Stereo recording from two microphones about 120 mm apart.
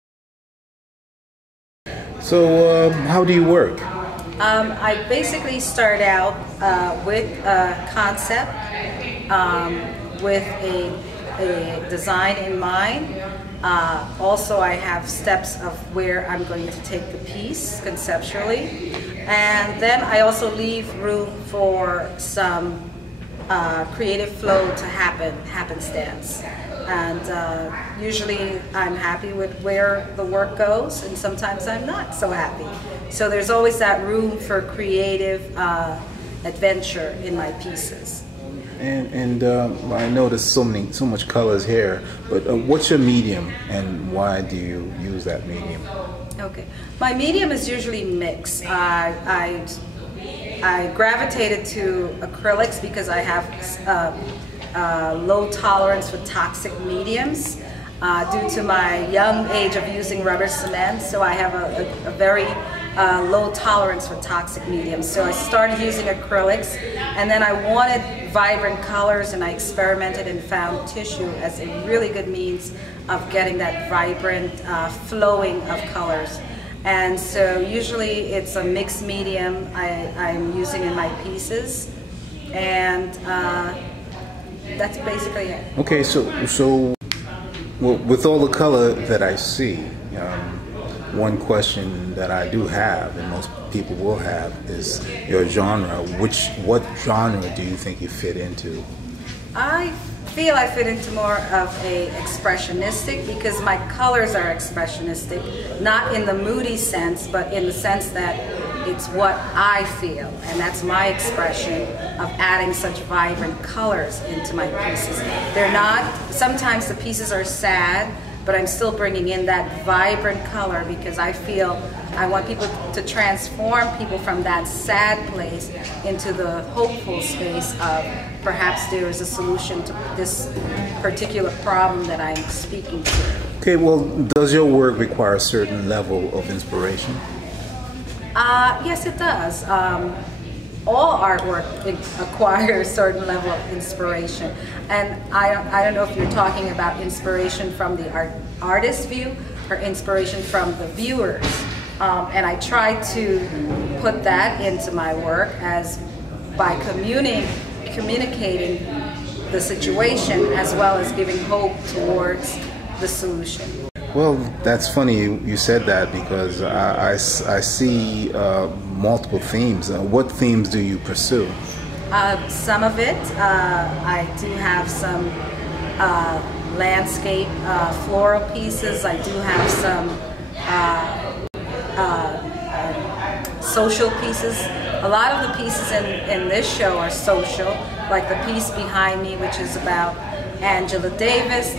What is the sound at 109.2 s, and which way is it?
A woman's voice, 5° left (ahead or behind).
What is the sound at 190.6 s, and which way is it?
Speech, centre (ahead or behind).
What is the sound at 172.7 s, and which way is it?
Speech, centre (ahead or behind).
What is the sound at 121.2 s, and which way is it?
A woman's voice, centre (ahead or behind).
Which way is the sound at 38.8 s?
20° right (ahead or behind).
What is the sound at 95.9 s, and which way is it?
A man's voice, 25° right (ahead or behind).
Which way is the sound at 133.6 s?
20° right (ahead or behind).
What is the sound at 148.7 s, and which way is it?
Speech, 5° left (ahead or behind).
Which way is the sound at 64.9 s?
5° left (ahead or behind).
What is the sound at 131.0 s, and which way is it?
A woman's voice, centre (ahead or behind).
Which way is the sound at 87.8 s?
25° right (ahead or behind).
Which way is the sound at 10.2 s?
5° left (ahead or behind).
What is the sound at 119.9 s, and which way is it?
A woman's voice, centre (ahead or behind).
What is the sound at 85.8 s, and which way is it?
Speech, 20° right (ahead or behind).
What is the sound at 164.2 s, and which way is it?
Speech, 20° right (ahead or behind).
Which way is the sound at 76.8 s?
Centre (ahead or behind).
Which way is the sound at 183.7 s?
Centre (ahead or behind).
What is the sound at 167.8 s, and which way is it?
Speech, 25° right (ahead or behind).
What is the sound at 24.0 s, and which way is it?
A woman's voice, 5° left (ahead or behind).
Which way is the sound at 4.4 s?
5° left (ahead or behind).